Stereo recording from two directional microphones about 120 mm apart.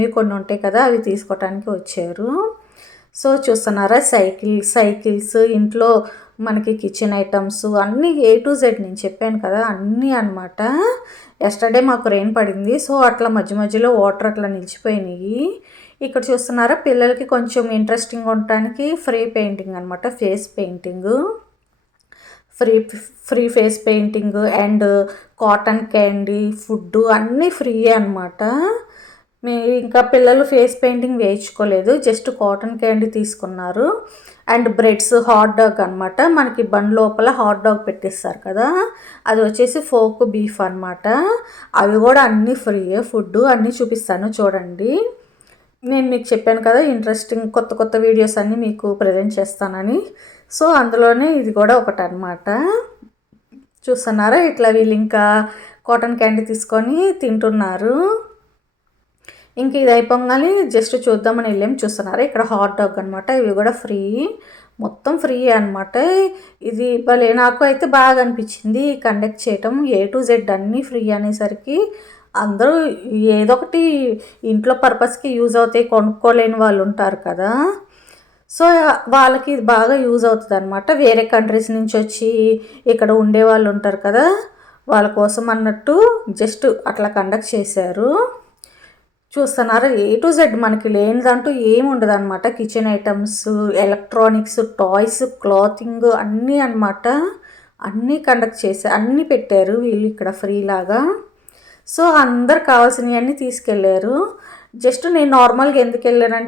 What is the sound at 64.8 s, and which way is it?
Speech, 25° left (ahead or behind).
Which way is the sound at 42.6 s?
35° left (ahead or behind).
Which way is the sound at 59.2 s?
25° left (ahead or behind).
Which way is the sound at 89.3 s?
25° left (ahead or behind).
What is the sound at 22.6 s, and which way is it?
A woman's voice, 30° left (ahead or behind).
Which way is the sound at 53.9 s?
25° left (ahead or behind).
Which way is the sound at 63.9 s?
25° left (ahead or behind).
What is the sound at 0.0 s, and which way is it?
A woman's voice, 25° left (ahead or behind).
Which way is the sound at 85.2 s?
25° left (ahead or behind).